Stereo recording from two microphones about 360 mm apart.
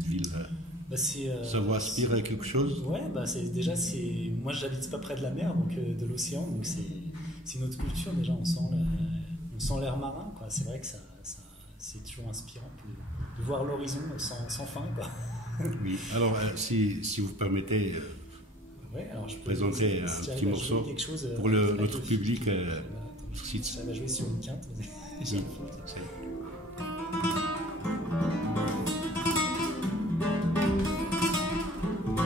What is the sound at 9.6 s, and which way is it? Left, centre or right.
A man's voice, centre.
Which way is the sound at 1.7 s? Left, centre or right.
Right.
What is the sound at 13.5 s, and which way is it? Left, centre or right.
A man's voice, centre.